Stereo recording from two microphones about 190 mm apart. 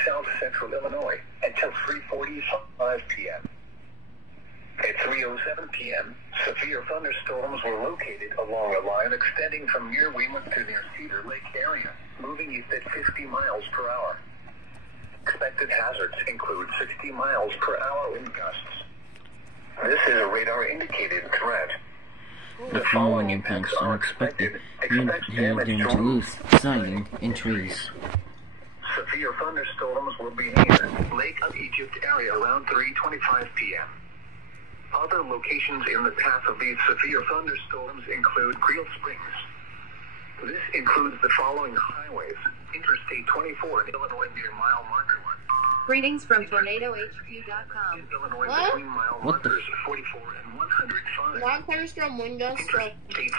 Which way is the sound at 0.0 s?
20° right (ahead or behind).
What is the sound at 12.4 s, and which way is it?
Speech, 20° right (ahead or behind).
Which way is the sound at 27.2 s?
5° right (ahead or behind).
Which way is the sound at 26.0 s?
10° left (ahead or behind).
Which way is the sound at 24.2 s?
10° right (ahead or behind).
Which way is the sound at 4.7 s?
20° right (ahead or behind).